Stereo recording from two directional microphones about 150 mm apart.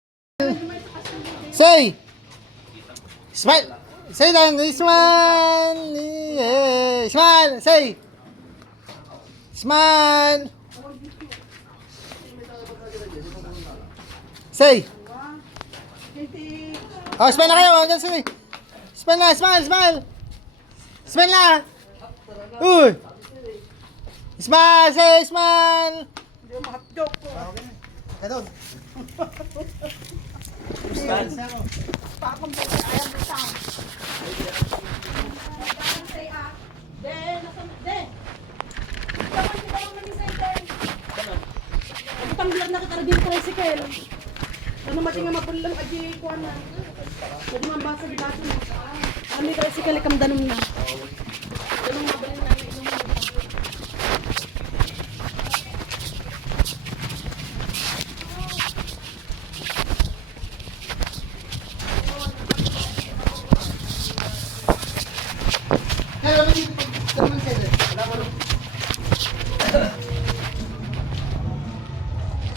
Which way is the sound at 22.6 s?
50° right (ahead or behind).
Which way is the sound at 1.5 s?
35° right (ahead or behind).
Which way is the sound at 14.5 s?
40° right (ahead or behind).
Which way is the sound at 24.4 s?
50° right (ahead or behind).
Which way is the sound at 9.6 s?
40° right (ahead or behind).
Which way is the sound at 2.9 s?
45° right (ahead or behind).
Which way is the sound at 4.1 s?
45° right (ahead or behind).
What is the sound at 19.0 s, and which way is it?
Speech, 40° right (ahead or behind).